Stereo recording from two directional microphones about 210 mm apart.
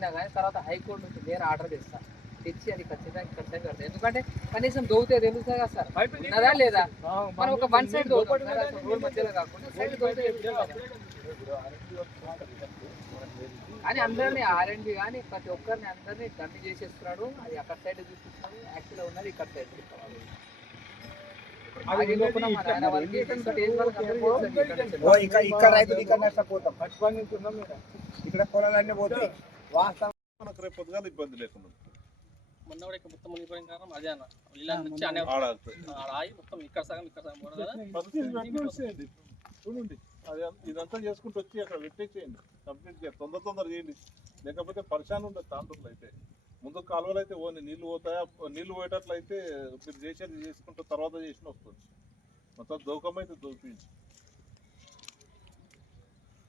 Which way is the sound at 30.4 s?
10° right (ahead or behind).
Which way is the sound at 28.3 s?
30° left (ahead or behind).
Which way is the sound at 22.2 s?
10° left (ahead or behind).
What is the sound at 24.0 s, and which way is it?
Speech, 15° left (ahead or behind).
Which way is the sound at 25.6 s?
30° left (ahead or behind).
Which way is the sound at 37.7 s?
5° right (ahead or behind).